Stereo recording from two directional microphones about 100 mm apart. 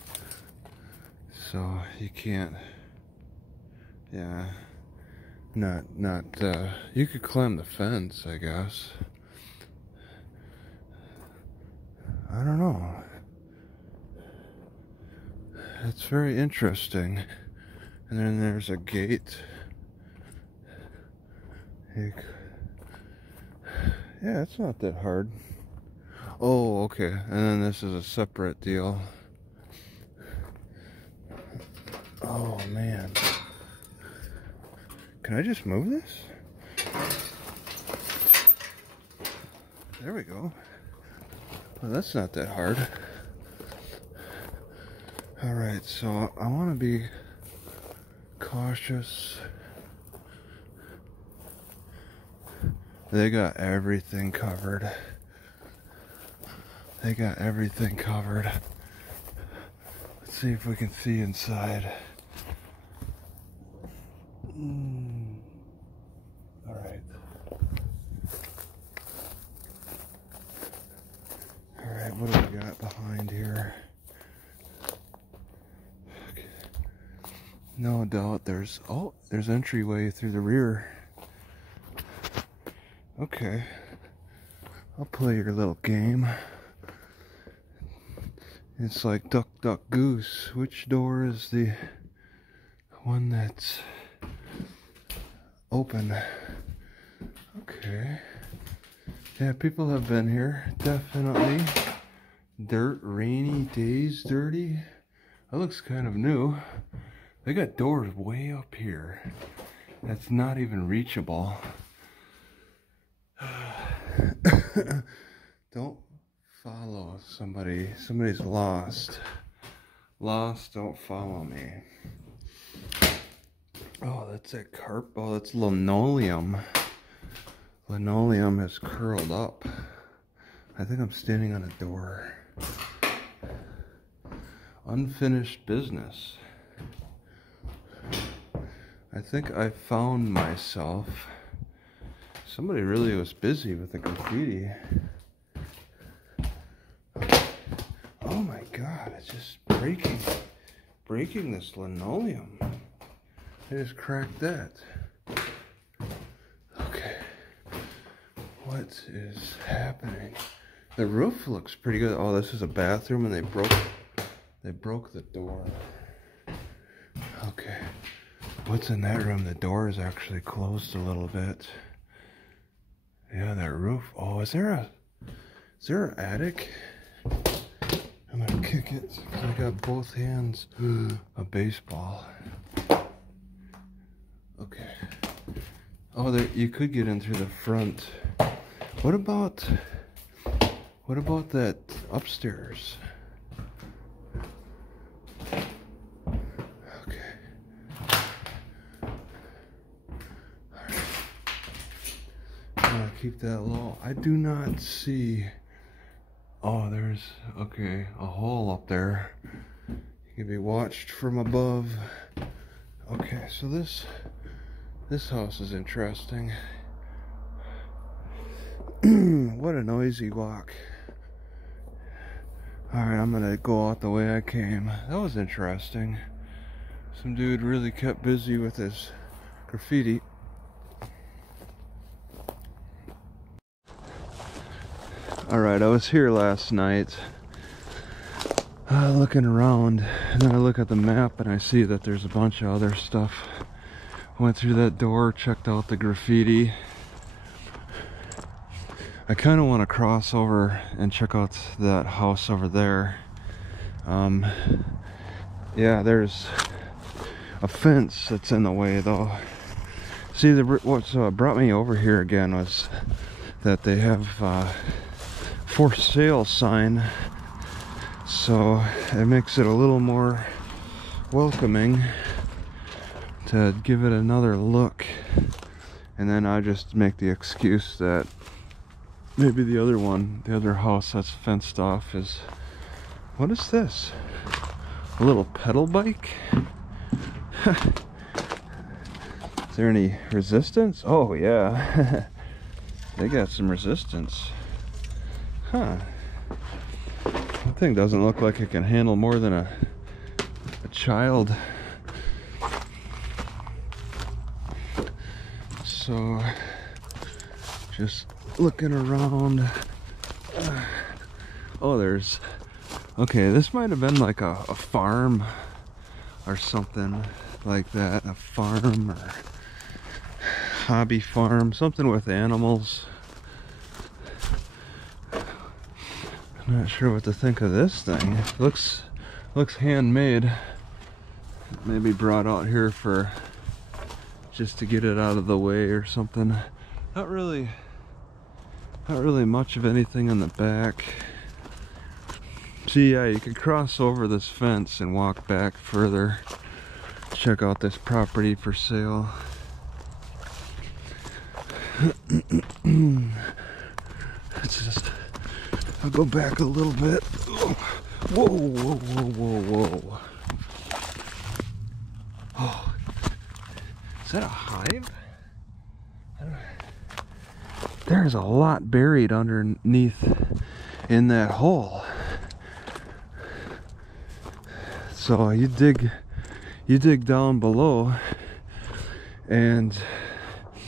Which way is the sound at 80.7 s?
15° right (ahead or behind).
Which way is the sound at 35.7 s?
20° right (ahead or behind).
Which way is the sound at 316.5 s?
25° left (ahead or behind).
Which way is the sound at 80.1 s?
35° right (ahead or behind).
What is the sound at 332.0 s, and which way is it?
Speech, 35° left (ahead or behind).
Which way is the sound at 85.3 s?
20° right (ahead or behind).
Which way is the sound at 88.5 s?
Centre (ahead or behind).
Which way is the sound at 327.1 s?
5° right (ahead or behind).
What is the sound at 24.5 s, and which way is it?
Speech, 55° right (ahead or behind).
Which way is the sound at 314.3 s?
15° right (ahead or behind).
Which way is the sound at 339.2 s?
25° left (ahead or behind).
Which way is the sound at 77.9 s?
10° right (ahead or behind).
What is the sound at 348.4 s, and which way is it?
Speech, 25° left (ahead or behind).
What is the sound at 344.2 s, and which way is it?
Speech, 25° left (ahead or behind).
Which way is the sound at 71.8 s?
30° right (ahead or behind).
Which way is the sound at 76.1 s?
Centre (ahead or behind).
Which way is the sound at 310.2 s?
10° left (ahead or behind).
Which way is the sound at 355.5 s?
25° left (ahead or behind).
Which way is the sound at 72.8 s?
10° right (ahead or behind).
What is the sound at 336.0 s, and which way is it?
Speech, 25° left (ahead or behind).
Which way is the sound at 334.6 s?
20° left (ahead or behind).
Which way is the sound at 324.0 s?
5° left (ahead or behind).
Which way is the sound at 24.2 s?
30° right (ahead or behind).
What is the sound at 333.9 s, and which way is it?
Walk, 5° left (ahead or behind).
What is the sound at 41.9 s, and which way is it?
Speech, 10° right (ahead or behind).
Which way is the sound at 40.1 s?
20° right (ahead or behind).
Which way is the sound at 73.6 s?
35° right (ahead or behind).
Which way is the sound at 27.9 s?
20° left (ahead or behind).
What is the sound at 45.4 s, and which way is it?
Speech, centre (ahead or behind).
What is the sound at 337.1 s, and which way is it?
Speech, 5° left (ahead or behind).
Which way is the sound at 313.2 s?
40° left (ahead or behind).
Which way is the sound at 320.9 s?
25° left (ahead or behind).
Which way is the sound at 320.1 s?
10° left (ahead or behind).